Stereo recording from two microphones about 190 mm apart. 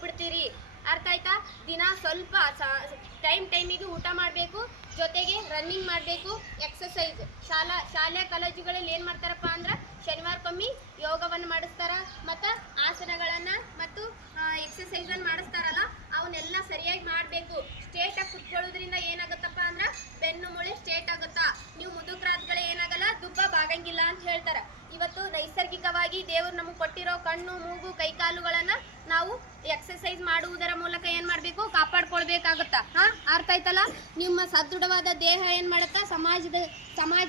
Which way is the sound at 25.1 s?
10° right (ahead or behind).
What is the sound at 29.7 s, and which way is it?
A woman's voice, 5° right (ahead or behind).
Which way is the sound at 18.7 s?
55° right (ahead or behind).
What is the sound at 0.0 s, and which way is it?
A woman's voice, 10° right (ahead or behind).